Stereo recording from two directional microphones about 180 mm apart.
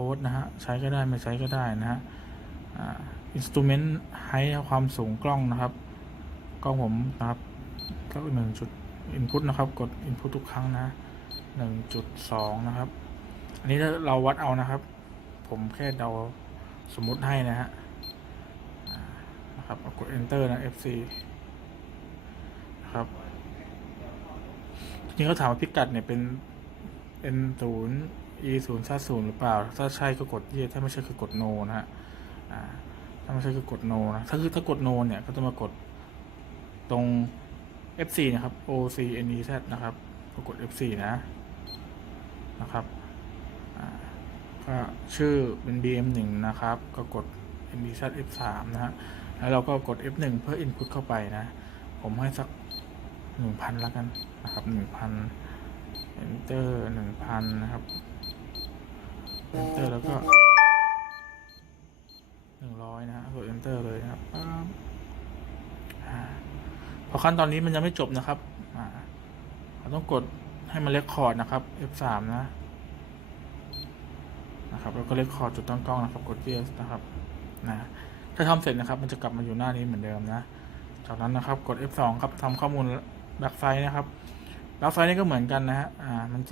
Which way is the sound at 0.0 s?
10° right (ahead or behind).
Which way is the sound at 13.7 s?
5° right (ahead or behind).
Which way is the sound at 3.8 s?
Centre (ahead or behind).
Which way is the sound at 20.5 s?
10° right (ahead or behind).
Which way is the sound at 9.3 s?
5° right (ahead or behind).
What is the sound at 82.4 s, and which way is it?
A man's voice, centre (ahead or behind).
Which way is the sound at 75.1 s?
Centre (ahead or behind).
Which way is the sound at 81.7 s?
10° right (ahead or behind).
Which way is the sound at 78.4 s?
15° right (ahead or behind).